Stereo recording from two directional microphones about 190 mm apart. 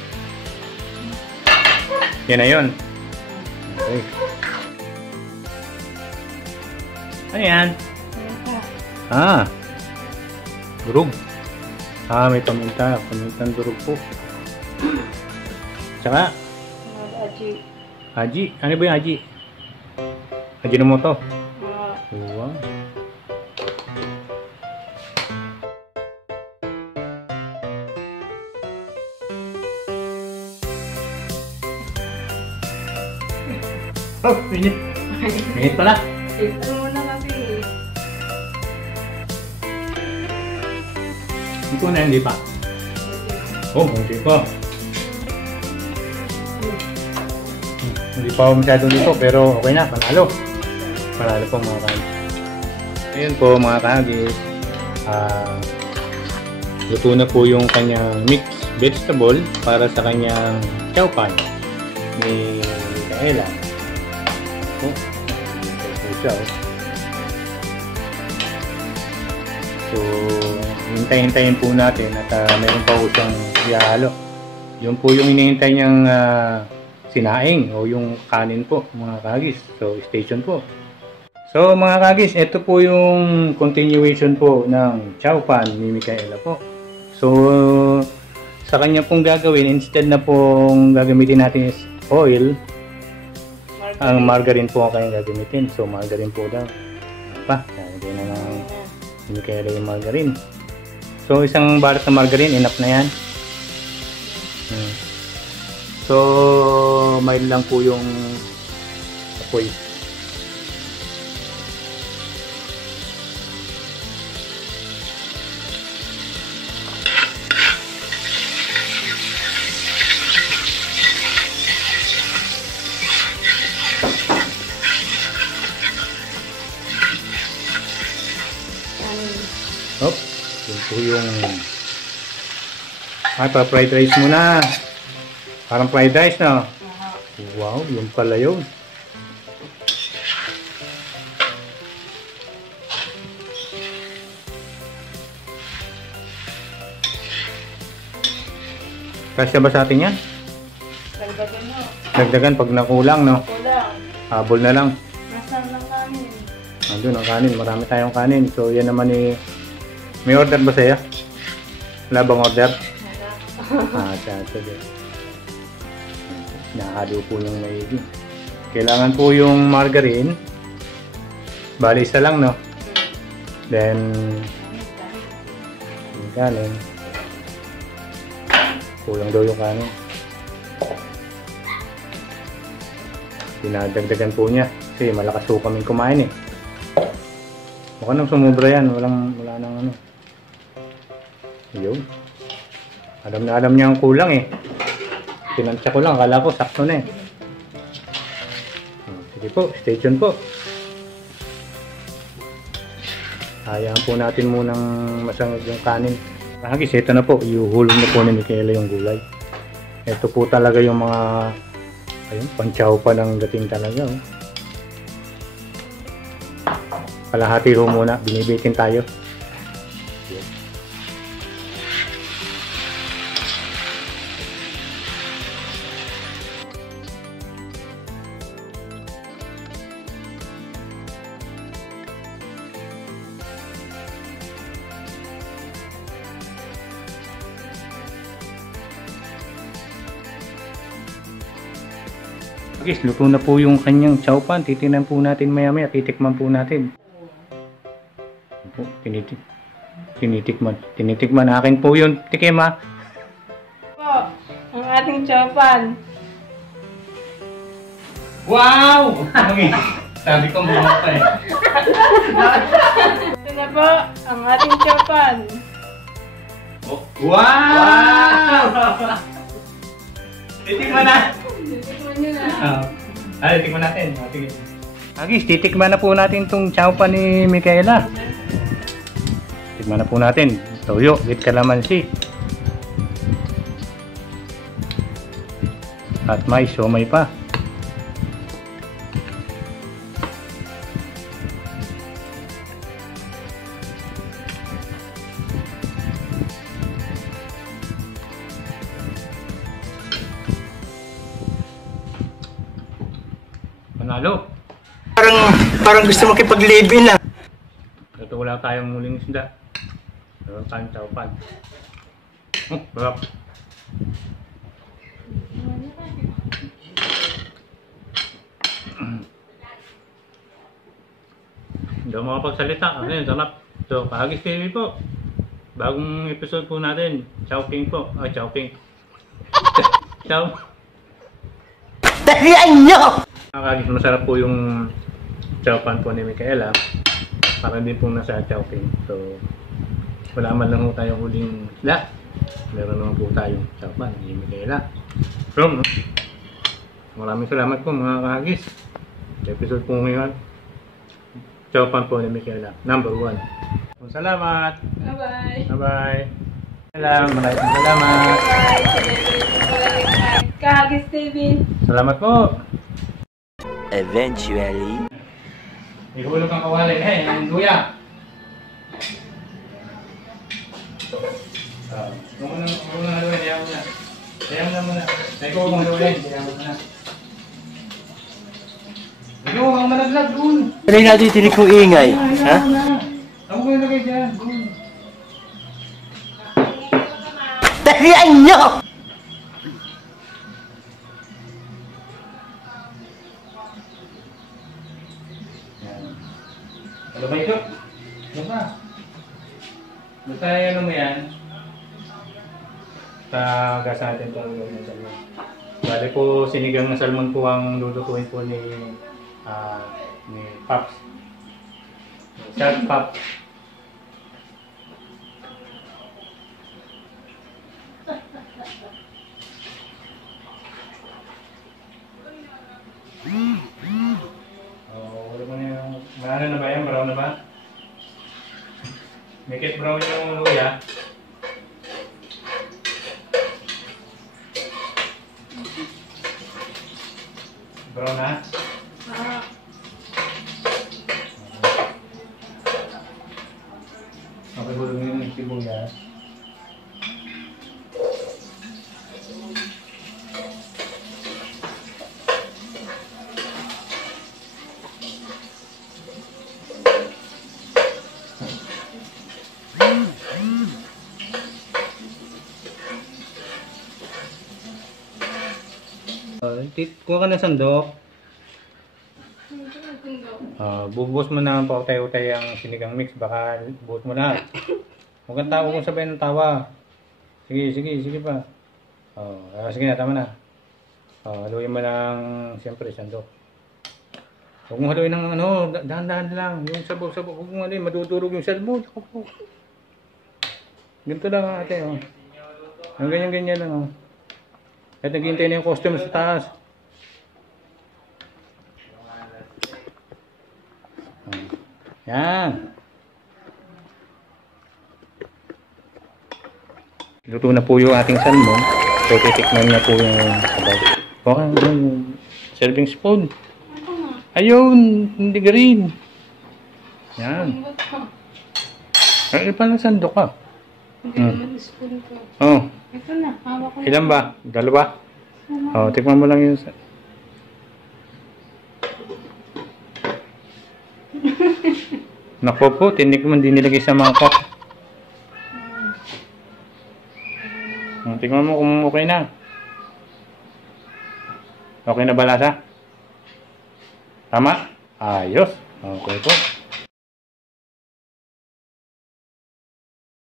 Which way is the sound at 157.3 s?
15° right (ahead or behind).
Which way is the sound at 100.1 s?
15° right (ahead or behind).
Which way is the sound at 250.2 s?
5° left (ahead or behind).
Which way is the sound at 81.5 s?
10° right (ahead or behind).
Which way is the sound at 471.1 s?
20° right (ahead or behind).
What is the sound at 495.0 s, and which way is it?
Speech, 15° right (ahead or behind).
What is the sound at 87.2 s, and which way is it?
Mantra, 20° right (ahead or behind).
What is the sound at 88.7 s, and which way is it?
Speech, 20° right (ahead or behind).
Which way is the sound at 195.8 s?
30° right (ahead or behind).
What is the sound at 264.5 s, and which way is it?
Speech, centre (ahead or behind).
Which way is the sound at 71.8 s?
20° right (ahead or behind).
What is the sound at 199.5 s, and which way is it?
Speech, 10° right (ahead or behind).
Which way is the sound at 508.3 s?
5° left (ahead or behind).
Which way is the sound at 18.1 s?
15° right (ahead or behind).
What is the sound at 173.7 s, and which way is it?
Speech, 15° right (ahead or behind).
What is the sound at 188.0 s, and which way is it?
Speech, 15° right (ahead or behind).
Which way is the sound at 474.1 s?
20° right (ahead or behind).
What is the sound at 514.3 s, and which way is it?
A man's voice, 20° right (ahead or behind).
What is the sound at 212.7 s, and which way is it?
Speech, 15° right (ahead or behind).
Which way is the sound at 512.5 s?
30° right (ahead or behind).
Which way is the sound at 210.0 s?
15° right (ahead or behind).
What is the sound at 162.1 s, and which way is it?
Speech, 15° right (ahead or behind).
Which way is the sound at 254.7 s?
30° right (ahead or behind).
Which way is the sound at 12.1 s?
Centre (ahead or behind).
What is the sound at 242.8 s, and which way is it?
Speech, centre (ahead or behind).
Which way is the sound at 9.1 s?
10° right (ahead or behind).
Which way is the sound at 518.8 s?
15° right (ahead or behind).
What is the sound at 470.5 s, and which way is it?
Speech, 40° right (ahead or behind).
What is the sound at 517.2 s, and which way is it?
Speech, 10° right (ahead or behind).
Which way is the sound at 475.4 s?
25° right (ahead or behind).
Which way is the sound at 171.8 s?
15° right (ahead or behind).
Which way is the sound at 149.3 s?
15° right (ahead or behind).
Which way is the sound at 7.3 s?
10° right (ahead or behind).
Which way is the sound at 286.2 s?
5° right (ahead or behind).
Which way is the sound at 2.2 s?
15° right (ahead or behind).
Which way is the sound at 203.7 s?
10° right (ahead or behind).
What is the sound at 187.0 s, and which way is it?
Chopping, 30° right (ahead or behind).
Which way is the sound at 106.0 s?
20° right (ahead or behind).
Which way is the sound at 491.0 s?
15° right (ahead or behind).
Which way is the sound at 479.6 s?
25° right (ahead or behind).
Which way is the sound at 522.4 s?
15° right (ahead or behind).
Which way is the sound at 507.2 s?
10° right (ahead or behind).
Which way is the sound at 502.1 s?
25° right (ahead or behind).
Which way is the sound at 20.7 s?
10° right (ahead or behind).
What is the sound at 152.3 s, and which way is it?
Speech, 15° right (ahead or behind).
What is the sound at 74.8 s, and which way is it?
Speech, 20° right (ahead or behind).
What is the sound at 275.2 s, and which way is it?
Speech, 10° right (ahead or behind).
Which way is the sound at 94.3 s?
20° right (ahead or behind).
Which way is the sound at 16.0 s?
15° right (ahead or behind).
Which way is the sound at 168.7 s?
15° right (ahead or behind).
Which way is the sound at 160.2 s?
15° right (ahead or behind).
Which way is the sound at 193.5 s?
15° right (ahead or behind).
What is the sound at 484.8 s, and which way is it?
A man's voice, 25° right (ahead or behind).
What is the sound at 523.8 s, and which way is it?
Speech, 15° right (ahead or behind).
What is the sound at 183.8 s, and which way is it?
Speech, 15° right (ahead or behind).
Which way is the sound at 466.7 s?
50° right (ahead or behind).